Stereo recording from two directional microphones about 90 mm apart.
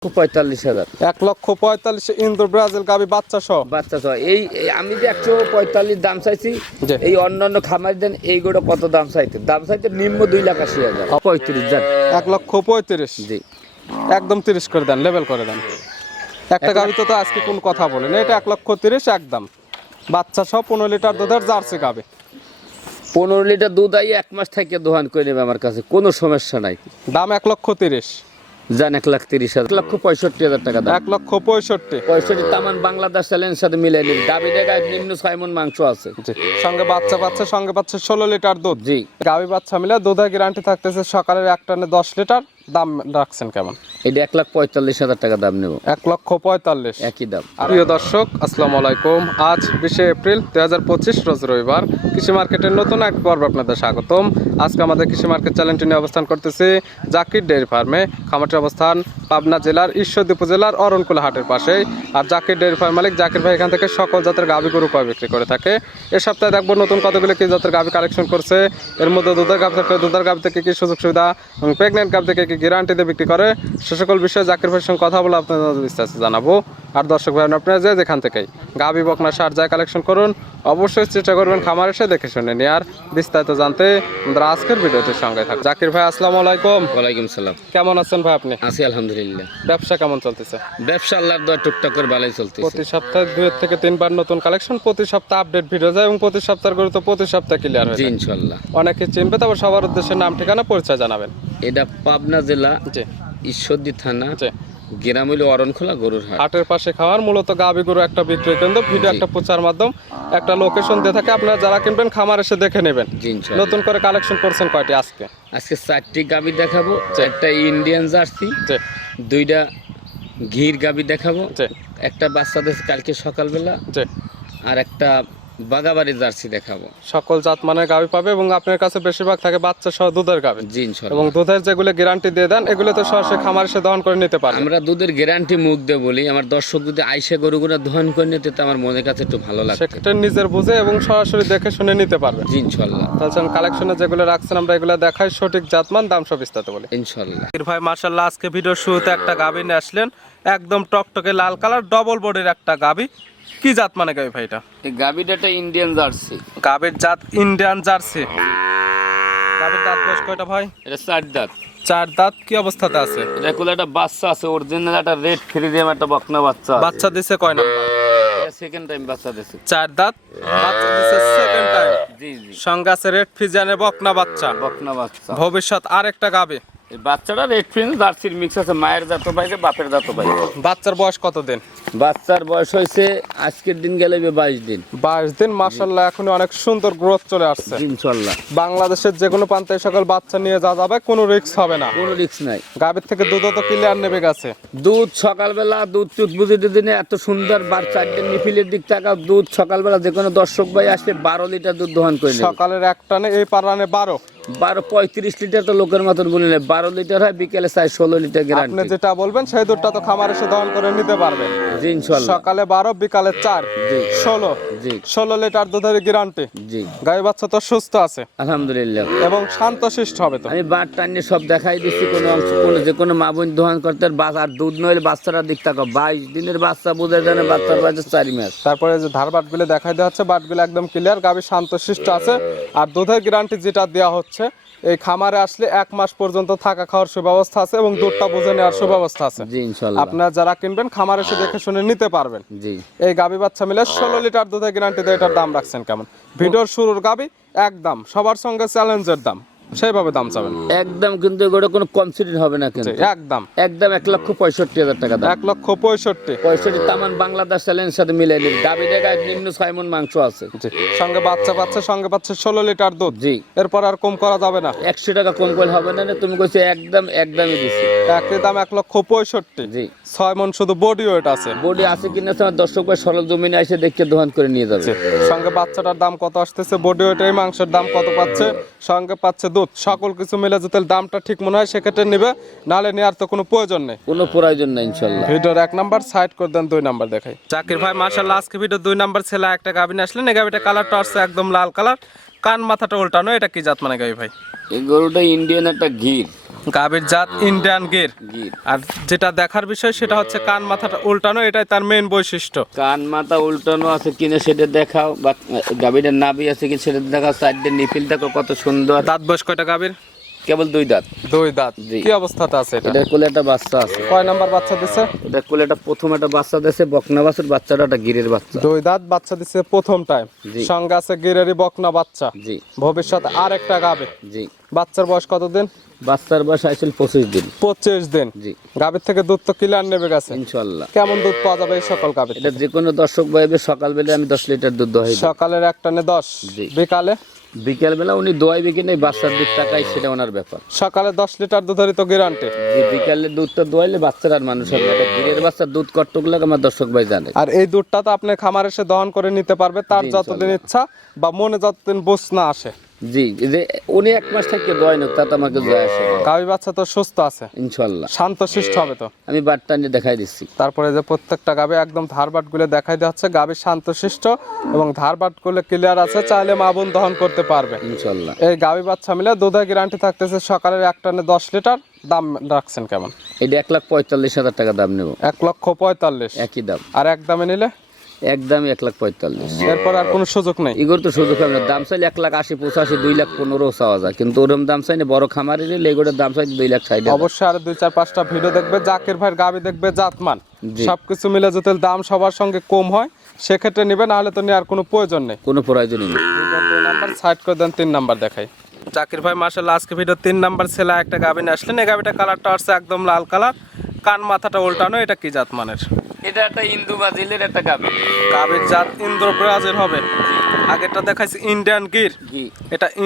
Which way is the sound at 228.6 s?
25° left (ahead or behind).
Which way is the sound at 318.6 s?
25° left (ahead or behind).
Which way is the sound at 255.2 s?
10° left (ahead or behind).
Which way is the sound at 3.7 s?
40° right (ahead or behind).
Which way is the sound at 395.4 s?
45° right (ahead or behind).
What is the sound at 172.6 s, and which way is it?
Speech, 10° left (ahead or behind).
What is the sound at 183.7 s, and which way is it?
A man's voice, 50° right (ahead or behind).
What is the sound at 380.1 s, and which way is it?
Speech, 10° left (ahead or behind).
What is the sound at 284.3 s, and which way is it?
Speech, 55° right (ahead or behind).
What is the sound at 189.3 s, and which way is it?
Speech, 35° left (ahead or behind).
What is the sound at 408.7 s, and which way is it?
Speech, 5° left (ahead or behind).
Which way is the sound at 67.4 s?
10° left (ahead or behind).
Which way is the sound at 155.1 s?
35° right (ahead or behind).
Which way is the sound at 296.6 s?
Centre (ahead or behind).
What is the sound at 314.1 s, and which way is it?
Speech, 20° left (ahead or behind).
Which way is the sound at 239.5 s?
45° right (ahead or behind).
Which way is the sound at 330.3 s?
45° right (ahead or behind).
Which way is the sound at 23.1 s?
40° right (ahead or behind).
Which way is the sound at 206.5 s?
45° right (ahead or behind).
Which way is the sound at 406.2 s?
40° right (ahead or behind).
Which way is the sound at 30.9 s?
10° left (ahead or behind).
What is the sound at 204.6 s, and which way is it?
A man's voice, 45° right (ahead or behind).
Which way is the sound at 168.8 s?
15° right (ahead or behind).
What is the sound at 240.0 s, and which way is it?
Speech, 20° left (ahead or behind).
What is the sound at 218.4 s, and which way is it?
A man's voice, 40° right (ahead or behind).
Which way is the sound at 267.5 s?
40° left (ahead or behind).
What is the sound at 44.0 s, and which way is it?
Speech, 50° right (ahead or behind).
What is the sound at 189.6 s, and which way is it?
Speech, 20° left (ahead or behind).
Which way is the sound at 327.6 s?
30° left (ahead or behind).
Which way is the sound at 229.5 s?
25° left (ahead or behind).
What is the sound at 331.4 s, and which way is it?
A man's voice, 35° left (ahead or behind).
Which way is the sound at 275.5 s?
20° left (ahead or behind).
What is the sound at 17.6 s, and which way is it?
Speech, 15° left (ahead or behind).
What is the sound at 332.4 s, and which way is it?
Speech, 50° right (ahead or behind).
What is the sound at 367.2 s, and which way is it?
Speech, 10° left (ahead or behind).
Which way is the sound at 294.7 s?
40° right (ahead or behind).